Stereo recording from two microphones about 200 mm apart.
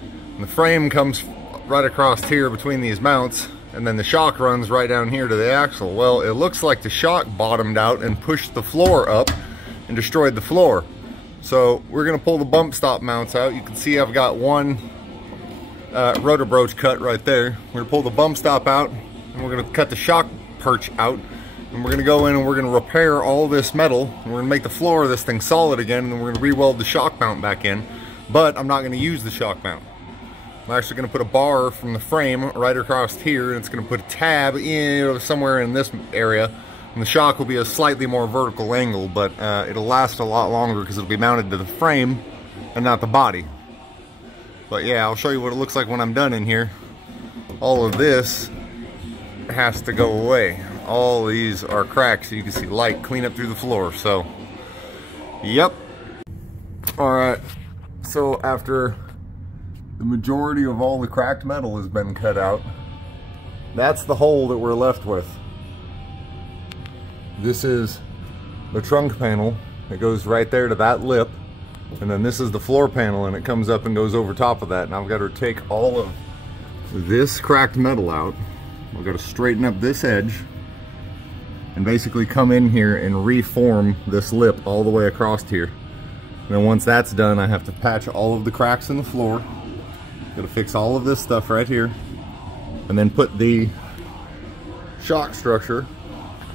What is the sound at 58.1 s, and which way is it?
Speech, 10° right (ahead or behind).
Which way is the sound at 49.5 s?
10° right (ahead or behind).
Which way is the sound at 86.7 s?
15° right (ahead or behind).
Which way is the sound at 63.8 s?
15° right (ahead or behind).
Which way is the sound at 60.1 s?
10° right (ahead or behind).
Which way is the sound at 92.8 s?
20° right (ahead or behind).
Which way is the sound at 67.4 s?
25° right (ahead or behind).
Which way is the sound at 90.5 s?
15° right (ahead or behind).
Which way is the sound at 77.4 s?
10° right (ahead or behind).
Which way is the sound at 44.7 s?
15° right (ahead or behind).